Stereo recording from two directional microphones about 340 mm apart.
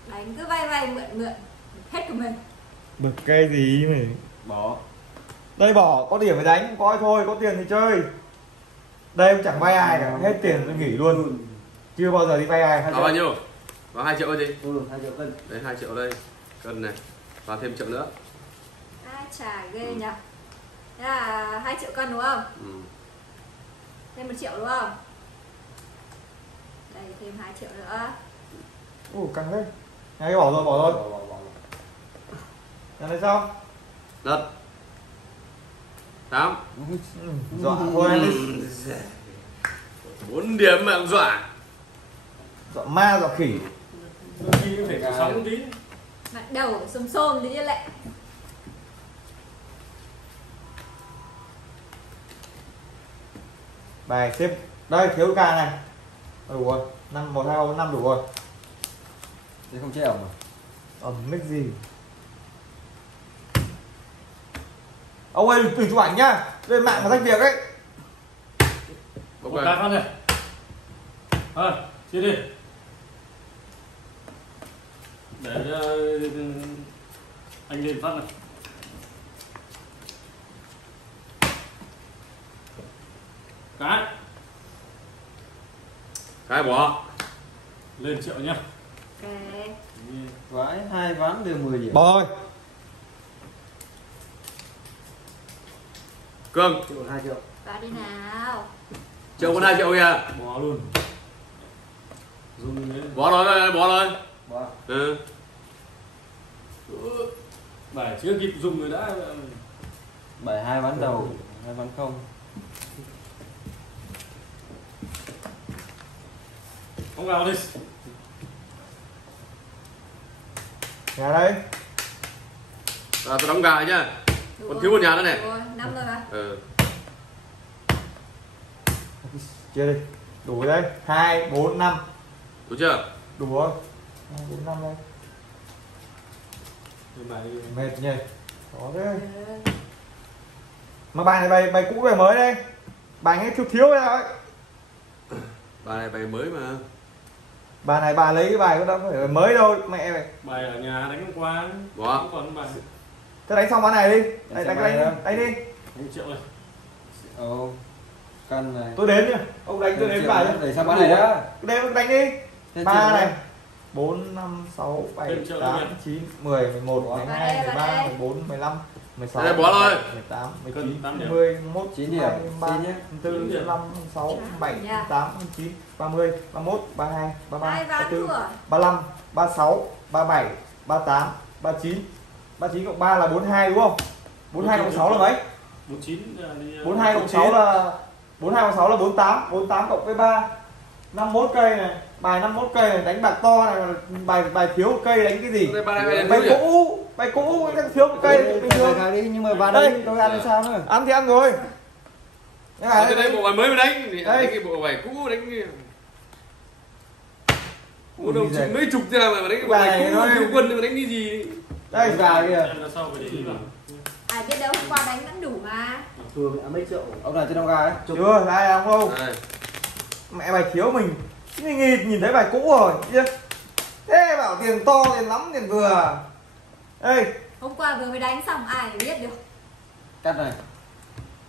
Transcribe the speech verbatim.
Anh cứ vay vay mượn mượn hết của mình. Bực cái gì mày? Bỏ. Đây bỏ, có điểm phải đánh, có thôi, có tiền thì chơi. Đây em chẳng vay ai cả, hết tiền tôi nghỉ luôn. Chưa bao giờ đi vay ai. Có bao nhiêu? Vào hai triệu gì? Ừ, hai triệu cân. Đấy hai triệu đây. Cân này. Và thêm triệu nữa. Ai trả ghê ừ. nhỉ? Thế là hai triệu cân đúng không? Ừ. Thêm một triệu đúng không? Đây thêm hai triệu nữa. Ủa căng đấy. Ngay bỏ rồi, bỏ rồi. Bỏ, bỏ, bỏ. Làm này xong. Đất. Tám. Dọa thôi anh đi. Bốn điểm mà dọa. Dọa ma dọa khỉ. Khi phải sóng tí. Mặt đầu xôm xôm tí như lệ. Bài xếp. Đây thiếu ca này. Đủ rồi. Năm một hai ba bốn năm đủ rồi. Thế không treo mà. Ẩm mic gì. Ông ơi đừng chụp ảnh nhá. Lên mạng mà rách việc ấy. Một cái con này. Thôi, chia đi. Để uh, anh lên phát này. Cái. Cái bỏ. Lên triệu nhá. Okay. Vãi hai ván đều mười điểm. Bỏ thôi. Cương. Triệu hai triệu. Vào đi nào. Triệu còn hai triệu kìa. Bỏ luôn. Dùng đấy. Bỏ rồi, bỏ rồi. Bỏ. Ừ. Bài chưa kịp dùng rồi đã. Bài hai ván đầu, hai ván không. Không vào đi. Nhà đây. À, tôi đóng gà nhá. Đúng còn rồi. Thiếu một nhà nữa này. Năm rồi mà. Ừ. Chia đi. Đủ đây. Hai, bốn, năm. Đủ chưa? Đủ rồi. Hai, bốn, năm đây. Mệt nhỉ. Có đấy. Mà bài này bài bài cũ bài mới đây. Bài hết thiếu thiếu đấy thôi. Bài này bài mới mà. Bài này bà lấy cái bài cũng đâu phải mới đâu mẹ mày. Bài ở nhà đánh hôm qua. Bỏ. Còn bài. Thế đánh xong ván này đi. Đánh đánh đánh, đánh đi. một triệu này. Ồ. Cân này. Tôi đếm nhá. Ông đánh tôi đếm bài để sao ván này đó. Đếm đánh đi. ba này. bốn, năm, sáu, bảy, tám, chín, mười, mười một, mười hai, mười ba, mười bốn, mười lăm, mười sáu, mười tám, mười chín, mười, mười mốt, chín điểm, ba, bốn, mười lăm, mười sáu, mười bảy, mười tám, mười chín, ba mươi, ba mươi mốt, ba mươi hai, ba mươi ba, ba mươi tư, ba mươi lăm, ba mươi sáu, ba mươi bảy, ba mươi tám, ba mươi chín. ba mươi chín cộng ba là bốn mươi hai đúng không? bốn mươi hai cộng sáu là mấy? bốn mươi chín. bốn mươi hai cộng sáu là bốn mươi hai cộng sáu là bốn mươi tám, bốn mươi tám cộng với ba năm mươi mốt cây này. Bài năm mươi mốt cây này đánh bạc to này, bài bài thiếu một cây đánh cái gì? Bài, bài cũ, bài cũ thiếu một cây bình thường. Đi nhưng mà vào đây tôi ăn sao nữa? Ăn thì ăn rồi. Ở đây, đây bộ bài mới mới đánh, đây cái bộ bài cũ đánh. Ủa đâu chừng mấy chục ra mà đánh cái bộ bài cũ thiếu quân mà đánh cái gì? Đây gà kìa. Ai biết đâu hôm qua đánh vẫn đủ mà. Thường mấy triệu. Ông nào trên đâu gà ấy? Chưa, đây không không? Mẹ bài thiếu mình. Nhìn, nhìn thấy bài cũ rồi chứ. Thế bảo tiền to, tiền lắm, tiền vừa. Ê hôm qua vừa mới đánh xong ai biết được. Cắt này.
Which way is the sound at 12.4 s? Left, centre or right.
Centre.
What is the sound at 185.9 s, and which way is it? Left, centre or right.
A man's voice, centre.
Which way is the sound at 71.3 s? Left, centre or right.
Centre.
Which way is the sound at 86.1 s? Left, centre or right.
Centre.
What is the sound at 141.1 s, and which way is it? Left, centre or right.
A man's voice, centre.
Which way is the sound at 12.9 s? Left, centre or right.
Centre.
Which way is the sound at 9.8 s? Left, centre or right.
Centre.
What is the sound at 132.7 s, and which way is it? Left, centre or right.
A man's voice, centre.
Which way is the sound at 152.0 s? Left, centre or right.
Centre.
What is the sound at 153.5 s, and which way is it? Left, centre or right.
A man's voice, centre.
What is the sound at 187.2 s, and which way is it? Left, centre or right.
A man's voice, centre.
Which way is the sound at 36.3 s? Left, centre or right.
Centre.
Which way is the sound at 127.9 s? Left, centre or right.
Centre.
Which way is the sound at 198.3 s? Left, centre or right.
Centre.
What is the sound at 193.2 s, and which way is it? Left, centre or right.
A man's voice, centre.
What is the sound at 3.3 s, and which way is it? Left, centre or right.
Speech, centre.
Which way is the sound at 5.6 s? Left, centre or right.
Centre.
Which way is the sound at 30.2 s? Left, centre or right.
Centre.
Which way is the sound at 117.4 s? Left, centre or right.
Centre.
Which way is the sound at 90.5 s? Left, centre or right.
Left.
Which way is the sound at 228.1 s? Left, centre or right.
Centre.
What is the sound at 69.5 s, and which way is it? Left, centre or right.
Speech, centre.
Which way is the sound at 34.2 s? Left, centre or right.
Centre.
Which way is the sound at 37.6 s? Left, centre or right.
Centre.